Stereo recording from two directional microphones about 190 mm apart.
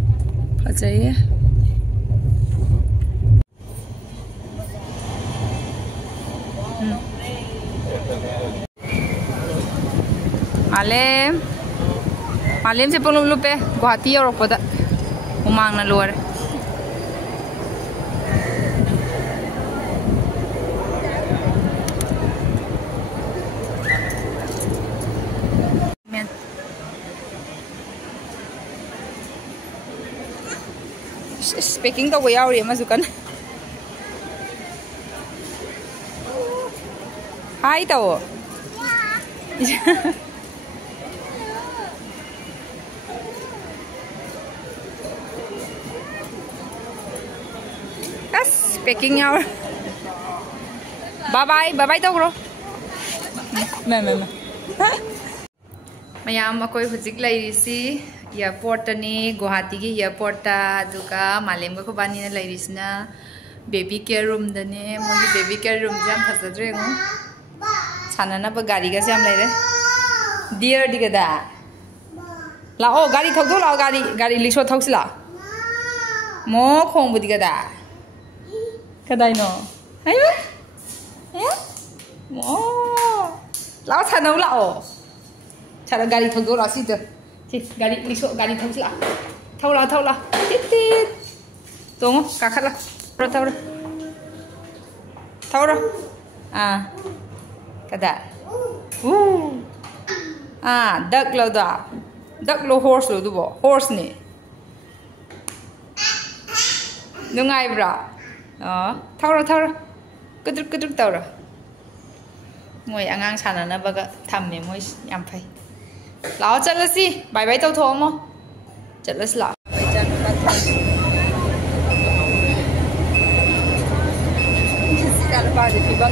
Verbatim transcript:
فجأة معلم معلم سي بولو لوبه غوهاتي يورقبدا ومانغنا لوره Speaking of way out here, masukan. Hi, tao. That's speaking out. Bye bye, bye bye, tao bro. Me me me. Mayam ako hujik lai risi. Airport ni Guwahati ki airport ta duka malem ko bani na lairisna baby care room dane mo baby care room jam phasadre ngo chana na ba gari ga jam laire dear digada la o gari thok do la gari gari lisho thok sila mo khong bu digada kadai no ayo eh mo la chana la o chana gari thok do la si de Gari lisok gari thau sila. Thau lah, thau lah. Titit. Tunggu, kakak lah. Thau, thau. Thau dah. Ah. Kada. Uh. Ah, duck lo dah. Duck lo horse lo tu bo. Horse ni. Nungai bra. Oh, thau lah, thau lah. Keduk keduk thau lah. Moi angang sana na baga tham me moi yam phai. Lao chật lasi, bye bye tao thua mo, chật lasi lao.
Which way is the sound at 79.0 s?
30° left (ahead or behind).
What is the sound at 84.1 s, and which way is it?
A woman's voice, 10° left (ahead or behind).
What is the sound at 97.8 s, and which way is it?
A woman's voice, 5° left (ahead or behind).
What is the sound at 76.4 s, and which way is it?
A man's voice, 5° left (ahead or behind).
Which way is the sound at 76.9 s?
5° right (ahead or behind).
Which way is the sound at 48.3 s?
5° left (ahead or behind).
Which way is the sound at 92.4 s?
15° left (ahead or behind).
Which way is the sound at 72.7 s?
Centre (ahead or behind).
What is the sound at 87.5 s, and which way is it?
A woman's voice, 35° left (ahead or behind).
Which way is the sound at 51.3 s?
5° left (ahead or behind).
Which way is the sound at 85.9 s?
20° left (ahead or behind).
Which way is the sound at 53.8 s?
25° left (ahead or behind).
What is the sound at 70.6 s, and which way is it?
A woman's voice, 10° left (ahead or behind).